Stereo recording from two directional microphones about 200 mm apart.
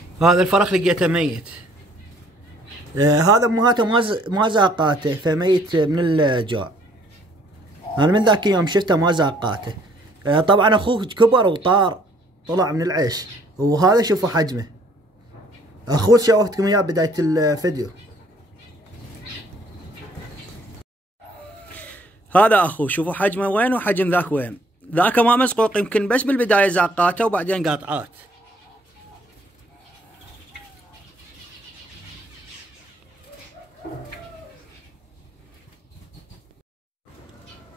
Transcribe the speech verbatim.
هذا الفرخ لقيته ميت. آه هذا امهاته ما زاقاته فميت من الجوع. انا من ذاك اليوم شفته ما زاقاته. آه طبعا اخوه كبر وطار طلع من العيش، وهذا شوفوا حجمه. اخوه شوفتكم اياه بداية الفيديو. هذا اخوه شوفوا حجمه وين وحجم ذاك وين. ذاك ما مسقوق، يمكن بس بالبداية زاقاته وبعدين قاطعات.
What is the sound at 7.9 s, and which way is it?
Speech, 25° right (ahead or behind).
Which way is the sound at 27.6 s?
5° right (ahead or behind).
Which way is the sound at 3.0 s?
15° right (ahead or behind).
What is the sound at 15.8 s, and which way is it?
Speech, 20° right (ahead or behind).